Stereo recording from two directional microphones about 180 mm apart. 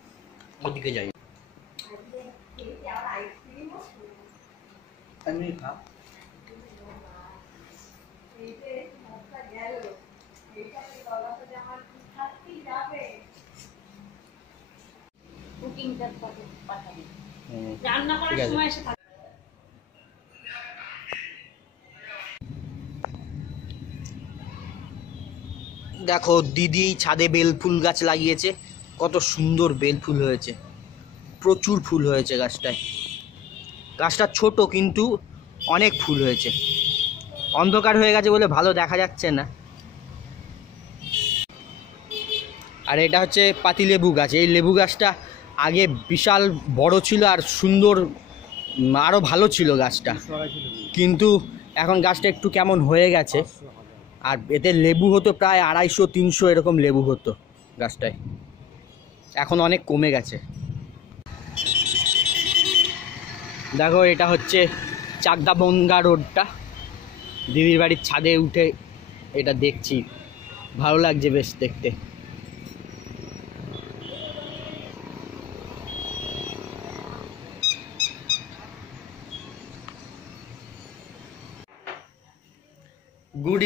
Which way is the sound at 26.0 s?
30° left (ahead or behind).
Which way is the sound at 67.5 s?
45° left (ahead or behind).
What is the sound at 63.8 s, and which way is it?
A man's voice, 40° left (ahead or behind).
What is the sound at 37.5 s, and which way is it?
A man's voice, 15° left (ahead or behind).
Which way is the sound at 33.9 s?
20° left (ahead or behind).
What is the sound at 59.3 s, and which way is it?
Speech, 20° left (ahead or behind).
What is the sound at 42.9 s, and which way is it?
A man's voice, 25° left (ahead or behind).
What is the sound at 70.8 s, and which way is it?
Speech, 35° left (ahead or behind).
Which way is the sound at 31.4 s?
20° left (ahead or behind).